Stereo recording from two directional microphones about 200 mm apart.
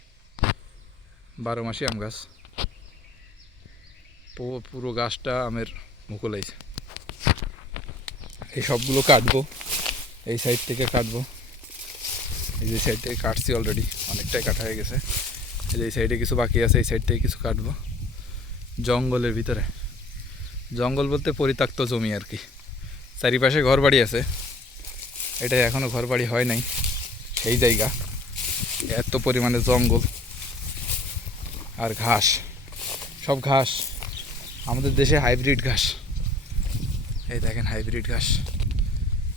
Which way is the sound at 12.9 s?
Centre (ahead or behind).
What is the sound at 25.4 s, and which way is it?
Speech, 5° right (ahead or behind).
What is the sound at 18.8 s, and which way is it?
Speech, centre (ahead or behind).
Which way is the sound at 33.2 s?
20° right (ahead or behind).